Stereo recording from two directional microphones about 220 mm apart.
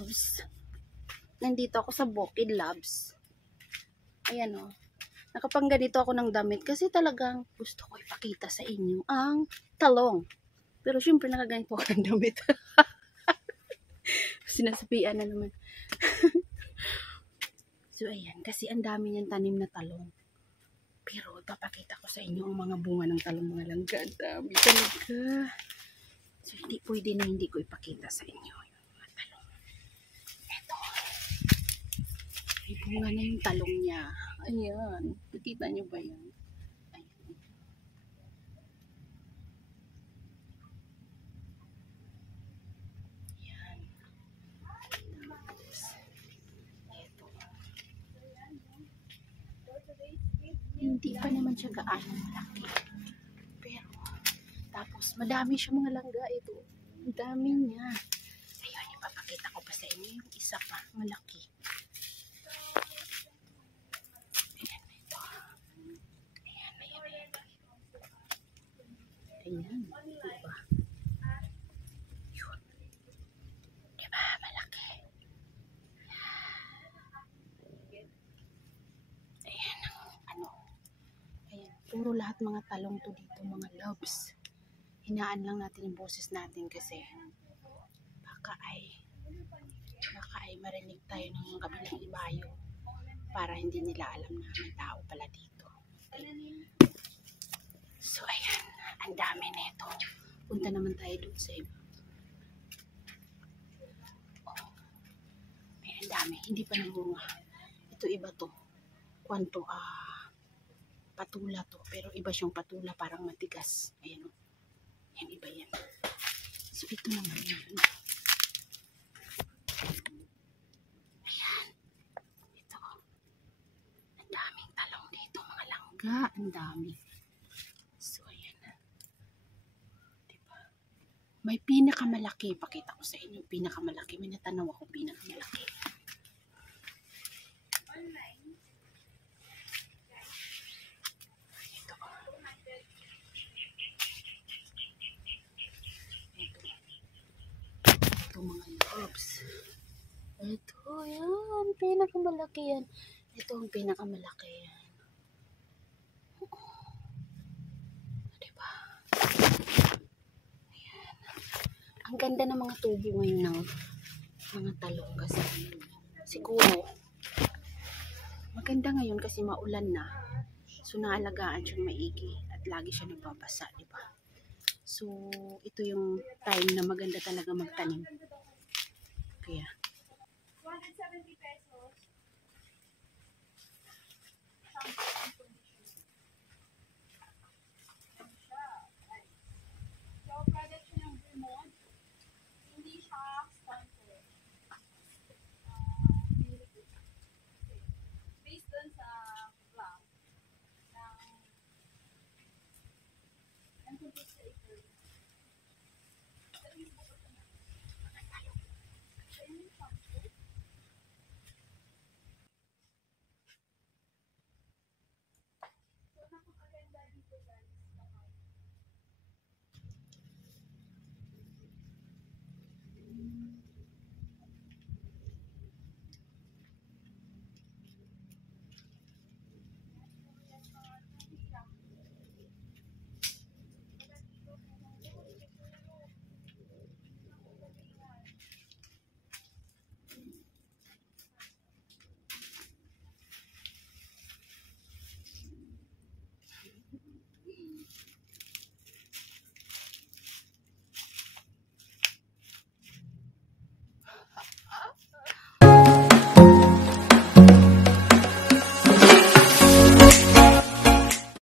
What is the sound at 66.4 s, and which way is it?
Whispering, 15° left (ahead or behind).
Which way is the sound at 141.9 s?
5° left (ahead or behind).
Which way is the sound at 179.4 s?
5° left (ahead or behind).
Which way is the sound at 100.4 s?
5° left (ahead or behind).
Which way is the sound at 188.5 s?
5° left (ahead or behind).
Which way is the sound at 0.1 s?
5° left (ahead or behind).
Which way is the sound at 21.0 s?
5° left (ahead or behind).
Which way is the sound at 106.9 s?
5° left (ahead or behind).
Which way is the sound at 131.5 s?
Centre (ahead or behind).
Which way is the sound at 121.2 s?
15° left (ahead or behind).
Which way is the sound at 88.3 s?
5° left (ahead or behind).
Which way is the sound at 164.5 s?
5° left (ahead or behind).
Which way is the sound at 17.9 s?
5° left (ahead or behind).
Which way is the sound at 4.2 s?
5° left (ahead or behind).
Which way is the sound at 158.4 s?
Centre (ahead or behind).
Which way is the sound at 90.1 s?
5° left (ahead or behind).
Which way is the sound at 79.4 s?
5° left (ahead or behind).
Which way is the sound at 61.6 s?
5° right (ahead or behind).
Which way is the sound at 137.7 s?
Centre (ahead or behind).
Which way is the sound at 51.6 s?
10° left (ahead or behind).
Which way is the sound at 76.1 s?
10° left (ahead or behind).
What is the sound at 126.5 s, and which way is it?
A woman's voice, 10° left (ahead or behind).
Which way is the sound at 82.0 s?
5° right (ahead or behind).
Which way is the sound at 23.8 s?
5° left (ahead or behind).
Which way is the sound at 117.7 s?
5° right (ahead or behind).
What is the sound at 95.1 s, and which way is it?
Whispering, 5° left (ahead or behind).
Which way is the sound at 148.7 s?
5° left (ahead or behind).